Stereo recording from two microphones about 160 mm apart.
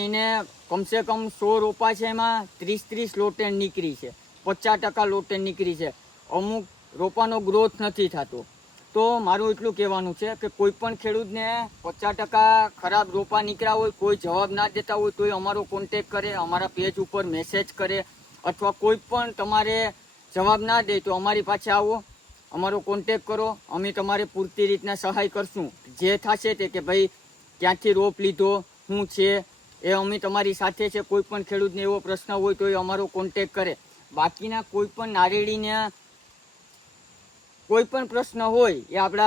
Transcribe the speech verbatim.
એને કમસે કમ સો રોપા છે એમાં ત્રીસ ત્રીસ લોટેન નીકળી છે, પચાસ ટકા લોટેન નીકળી છે, અમુક રોપાનો ગ્રોથ નથી થતો. તો મારું એટલું કહેવાનું છે કે કોઈ પણ ખેડૂતને પચાસ ટકા ખરાબ રોપા નીકળ્યા હોય, કોઈ જવાબ ના દેતા હોય તો અમારો કોન્ટેક કરે, અમારા પેજ ઉપર મેસેજ કરે, અથવા કોઈ પણ તમારે જવાબ ના દે તો અમારી પાસે આવો, અમારો કોન્ટેક કરો, અમે તમારે પૂરતી રીતના સહાય કરશું. જે થશે તે કે ભાઈ ક્યાંથી રોપ લીધો, શું છે એ અમે તમારી સાથે છે. કોઈ પણ ખેડૂતને એવો પ્રશ્ન હોય તો એ અમારો કોન્ટેક કરે. બાકીના કોઈ પણ નારેડીને કોઈ પણ પ્રશ્ન હોય એ આપણા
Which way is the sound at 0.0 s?
20° left (ahead or behind).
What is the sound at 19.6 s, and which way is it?
Speech, 20° left (ahead or behind).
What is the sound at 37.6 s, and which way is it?
Speech, 15° left (ahead or behind).